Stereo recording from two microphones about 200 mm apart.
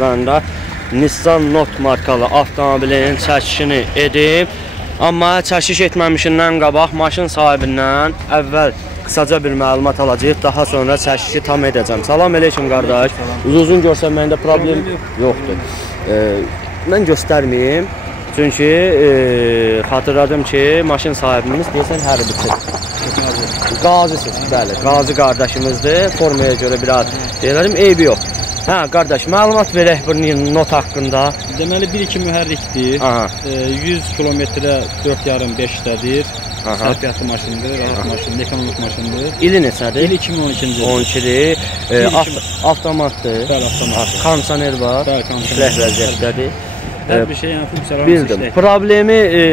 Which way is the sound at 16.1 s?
20° left (ahead or behind).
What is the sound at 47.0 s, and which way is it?
Speech, 45° left (ahead or behind).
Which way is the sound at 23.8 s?
20° left (ahead or behind).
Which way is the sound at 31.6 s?
45° left (ahead or behind).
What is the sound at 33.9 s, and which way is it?
Speech, 45° left (ahead or behind).